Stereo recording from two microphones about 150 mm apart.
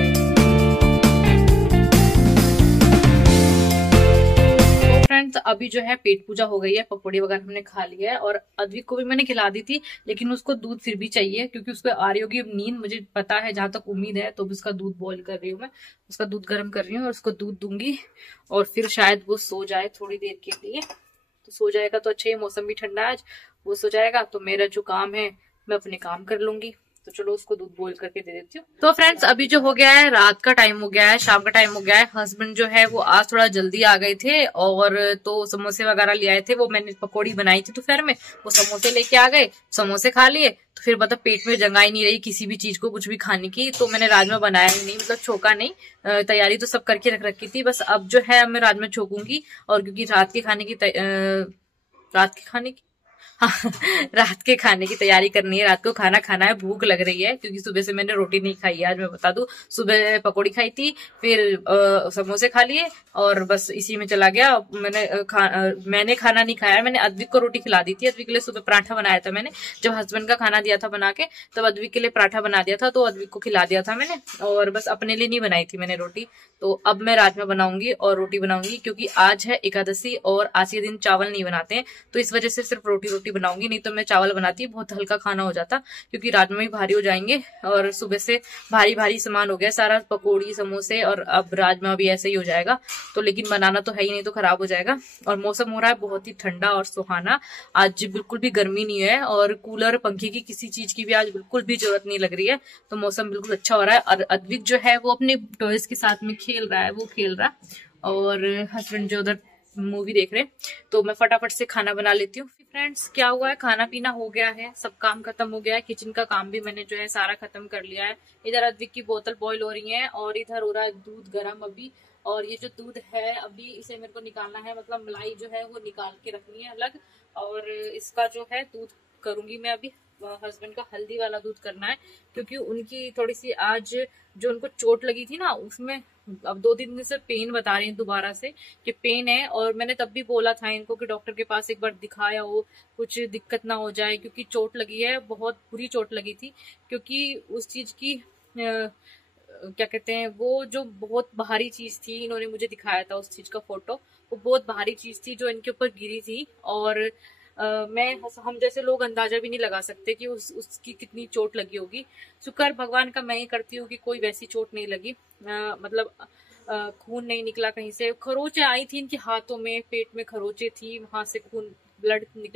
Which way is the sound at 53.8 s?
5° right (ahead or behind).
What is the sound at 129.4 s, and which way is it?
A woman's voice, 5° right (ahead or behind).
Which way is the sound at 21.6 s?
5° right (ahead or behind).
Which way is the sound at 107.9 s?
5° left (ahead or behind).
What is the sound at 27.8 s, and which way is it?
Speech, 5° right (ahead or behind).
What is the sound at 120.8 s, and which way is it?
Speech, 30° left (ahead or behind).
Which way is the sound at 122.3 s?
20° left (ahead or behind).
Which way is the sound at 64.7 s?
5° right (ahead or behind).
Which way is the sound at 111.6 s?
Centre (ahead or behind).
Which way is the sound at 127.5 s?
10° right (ahead or behind).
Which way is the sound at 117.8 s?
10° left (ahead or behind).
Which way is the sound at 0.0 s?
Centre (ahead or behind).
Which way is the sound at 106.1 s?
15° left (ahead or behind).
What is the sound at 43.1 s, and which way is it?
Speech, 5° right (ahead or behind).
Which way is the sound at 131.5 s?
10° right (ahead or behind).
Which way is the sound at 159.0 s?
Centre (ahead or behind).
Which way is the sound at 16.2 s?
15° right (ahead or behind).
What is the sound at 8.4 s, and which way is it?
Speech, 5° right (ahead or behind).